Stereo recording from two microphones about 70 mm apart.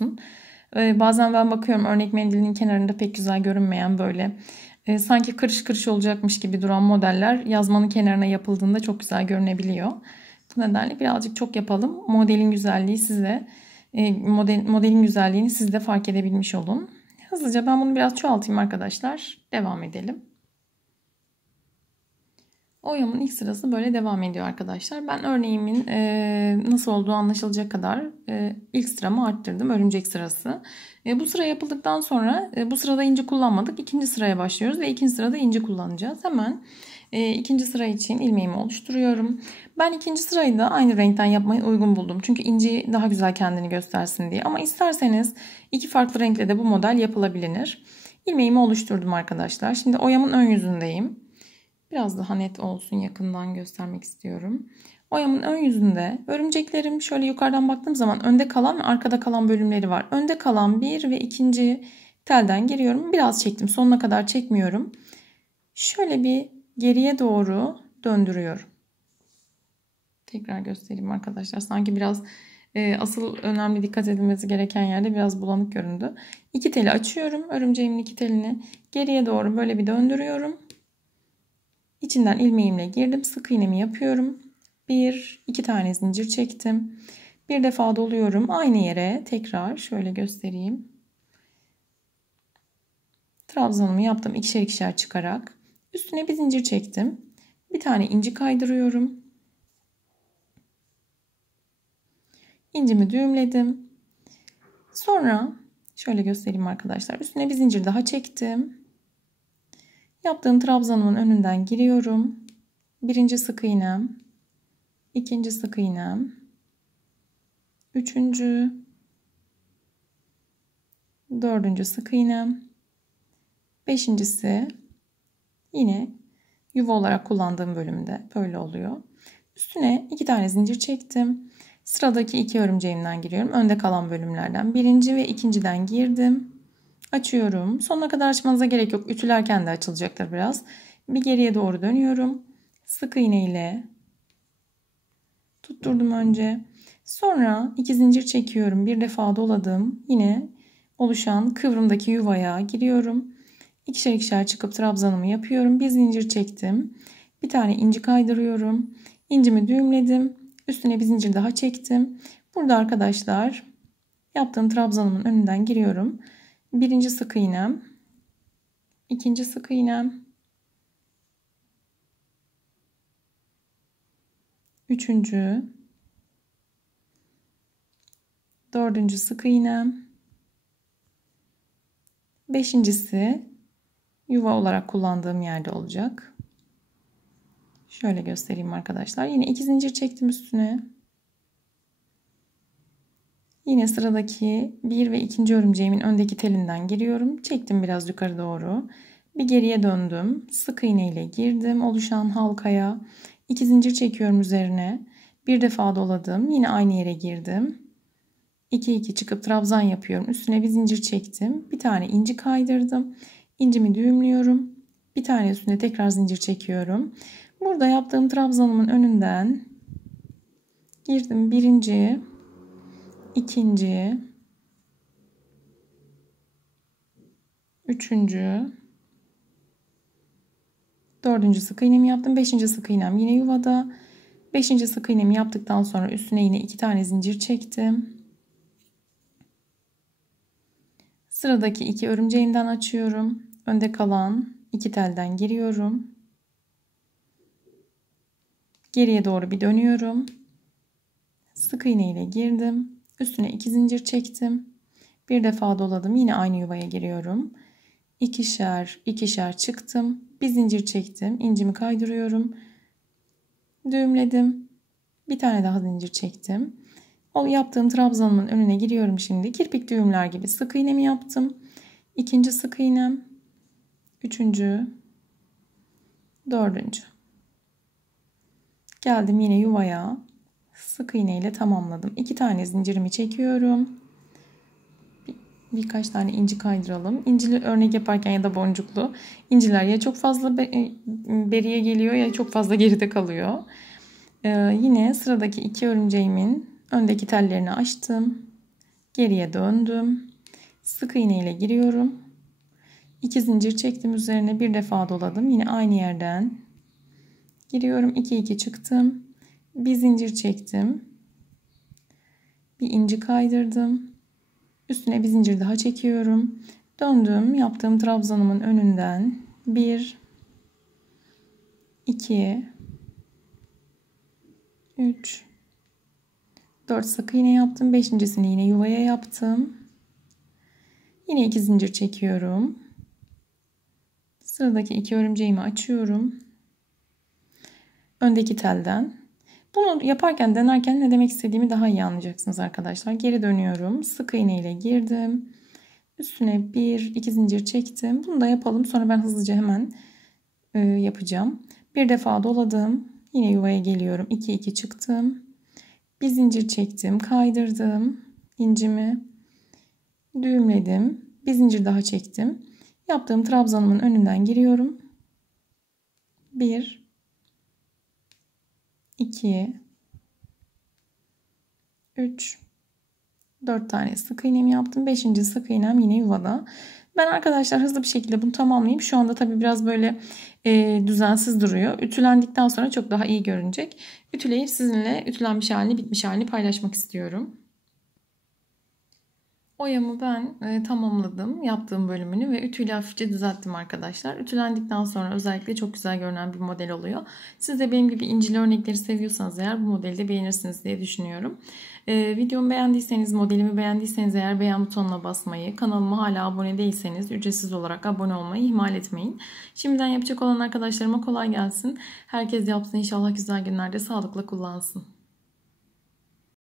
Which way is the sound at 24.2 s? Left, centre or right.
Centre.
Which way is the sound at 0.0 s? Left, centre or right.
Right.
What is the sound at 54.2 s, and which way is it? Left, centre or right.
A woman's voice, centre.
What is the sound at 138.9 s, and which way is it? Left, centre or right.
Speech, right.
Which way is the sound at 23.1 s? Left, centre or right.
Right.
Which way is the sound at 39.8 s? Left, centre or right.
Right.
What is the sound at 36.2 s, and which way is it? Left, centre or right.
Speech, centre.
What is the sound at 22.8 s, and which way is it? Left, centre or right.
Speech, right.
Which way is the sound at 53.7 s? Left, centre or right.
Right.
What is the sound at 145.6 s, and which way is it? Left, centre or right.
Speech, right.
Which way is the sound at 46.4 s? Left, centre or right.
Right.